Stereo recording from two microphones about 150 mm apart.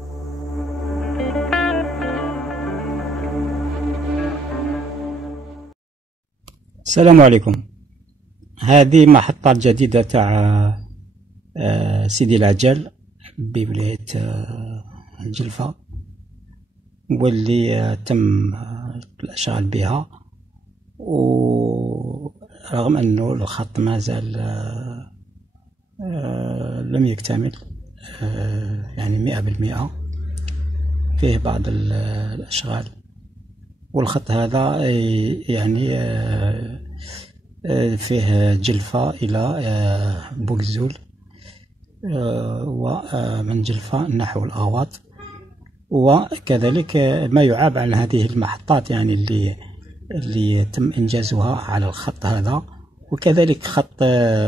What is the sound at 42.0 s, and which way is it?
Speech, 35° right (ahead or behind).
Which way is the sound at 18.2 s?
60° right (ahead or behind).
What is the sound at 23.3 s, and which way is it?
Speech, 35° right (ahead or behind).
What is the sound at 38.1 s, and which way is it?
Speech, 40° right (ahead or behind).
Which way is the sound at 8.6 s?
50° right (ahead or behind).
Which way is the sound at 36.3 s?
35° right (ahead or behind).